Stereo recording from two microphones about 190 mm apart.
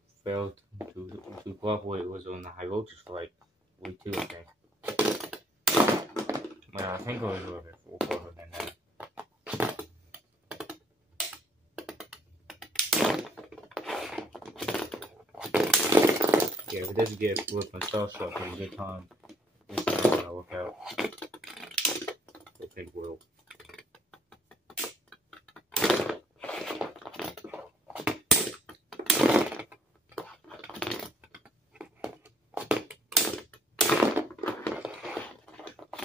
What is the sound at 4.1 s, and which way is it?
Speech, centre (ahead or behind).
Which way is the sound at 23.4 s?
Centre (ahead or behind).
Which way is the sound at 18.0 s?
10° right (ahead or behind).